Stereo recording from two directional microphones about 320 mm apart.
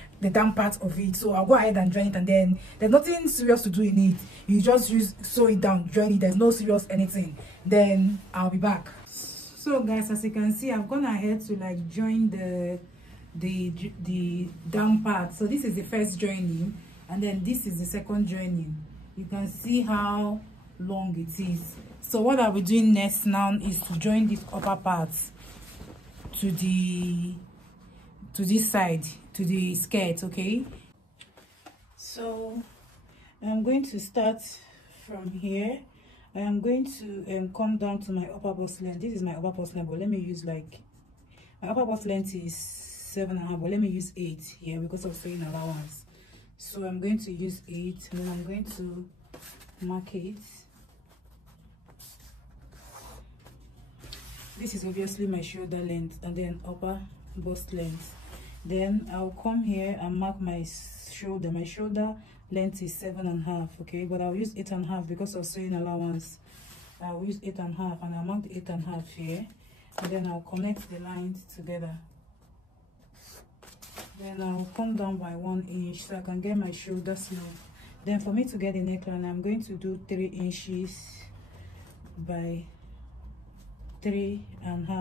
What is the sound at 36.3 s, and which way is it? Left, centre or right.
Speech, left.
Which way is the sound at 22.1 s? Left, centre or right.
Centre.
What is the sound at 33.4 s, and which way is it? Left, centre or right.
Speech, centre.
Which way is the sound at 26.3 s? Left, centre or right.
Centre.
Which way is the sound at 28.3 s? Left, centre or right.
Centre.